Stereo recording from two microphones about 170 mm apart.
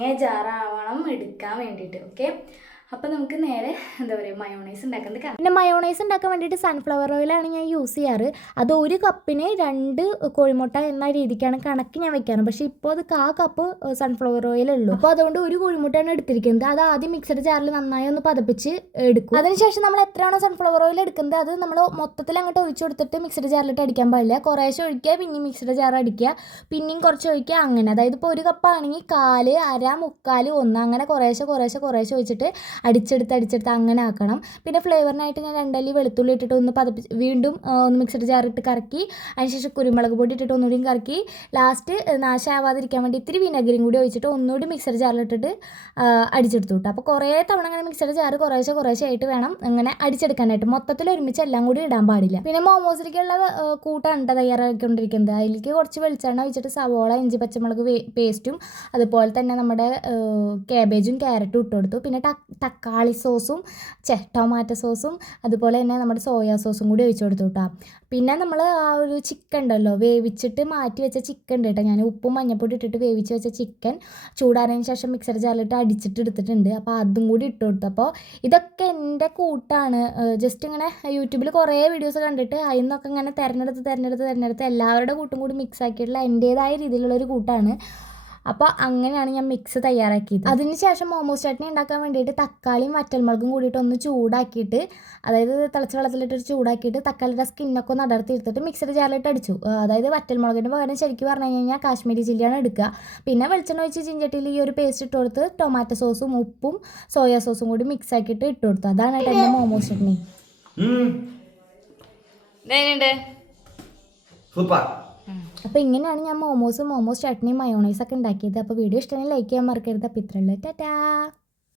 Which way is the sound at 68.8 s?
60° left (ahead or behind).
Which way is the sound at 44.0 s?
60° left (ahead or behind).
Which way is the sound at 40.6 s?
20° left (ahead or behind).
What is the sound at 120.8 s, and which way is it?
A woman's voice, 40° left (ahead or behind).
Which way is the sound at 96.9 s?
40° left (ahead or behind).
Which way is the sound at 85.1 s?
60° left (ahead or behind).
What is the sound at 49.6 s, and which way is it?
A woman's voice, 20° left (ahead or behind).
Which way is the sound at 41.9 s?
65° left (ahead or behind).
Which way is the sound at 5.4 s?
40° left (ahead or behind).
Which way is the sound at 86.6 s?
25° right (ahead or behind).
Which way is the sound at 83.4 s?
20° left (ahead or behind).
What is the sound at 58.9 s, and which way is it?
A woman's voice, 55° left (ahead or behind).